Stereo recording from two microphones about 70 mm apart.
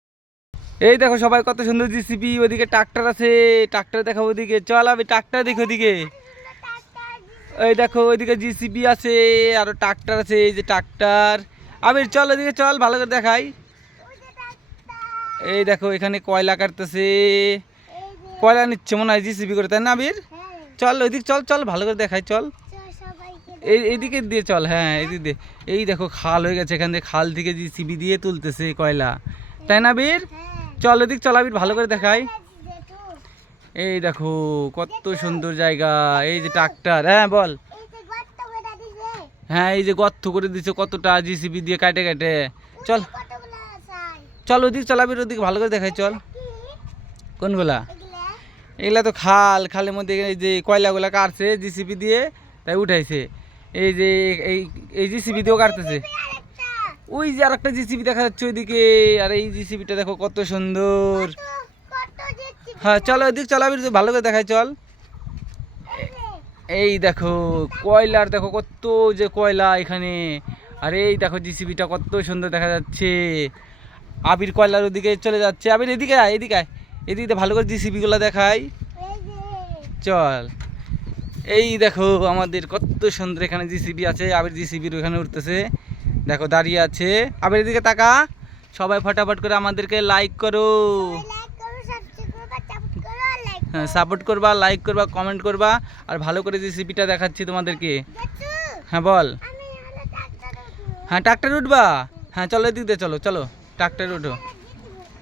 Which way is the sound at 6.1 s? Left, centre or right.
Centre.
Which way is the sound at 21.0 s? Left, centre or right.
Centre.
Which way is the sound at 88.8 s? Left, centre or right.
Centre.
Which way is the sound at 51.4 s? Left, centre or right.
Right.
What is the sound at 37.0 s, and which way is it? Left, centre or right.
Speech, left.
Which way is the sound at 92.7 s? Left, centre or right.
Centre.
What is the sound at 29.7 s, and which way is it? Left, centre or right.
Speech, right.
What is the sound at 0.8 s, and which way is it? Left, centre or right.
A man's voice, right.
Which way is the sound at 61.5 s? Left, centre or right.
Left.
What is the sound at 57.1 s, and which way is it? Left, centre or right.
Speech, right.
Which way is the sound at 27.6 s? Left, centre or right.
Right.